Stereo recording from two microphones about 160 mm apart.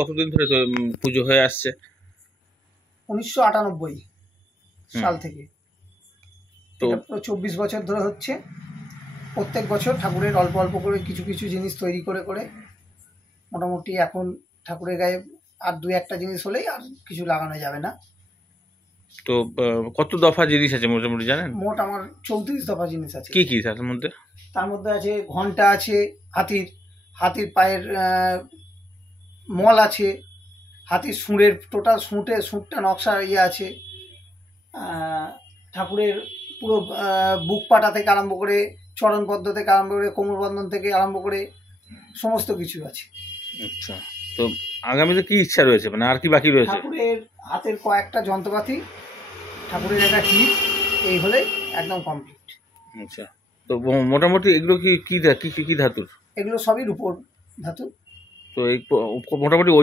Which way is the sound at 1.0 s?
10° left (ahead or behind).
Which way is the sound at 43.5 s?
25° left (ahead or behind).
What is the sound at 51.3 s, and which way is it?
Speech, 10° left (ahead or behind).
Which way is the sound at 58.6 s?
15° left (ahead or behind).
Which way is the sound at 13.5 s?
5° left (ahead or behind).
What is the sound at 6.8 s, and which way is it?
Speech, 5° left (ahead or behind).